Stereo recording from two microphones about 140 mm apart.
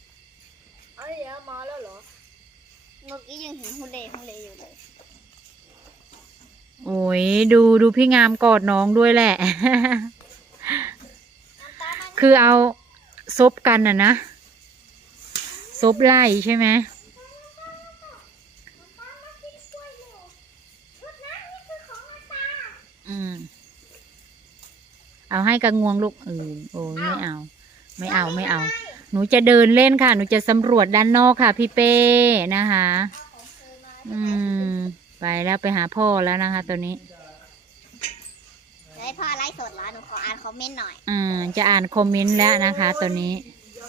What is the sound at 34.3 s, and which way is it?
Speech, 15° right (ahead or behind).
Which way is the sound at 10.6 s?
20° right (ahead or behind).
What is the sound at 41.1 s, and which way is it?
Speech, 25° right (ahead or behind).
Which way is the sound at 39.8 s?
75° left (ahead or behind).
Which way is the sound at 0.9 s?
25° right (ahead or behind).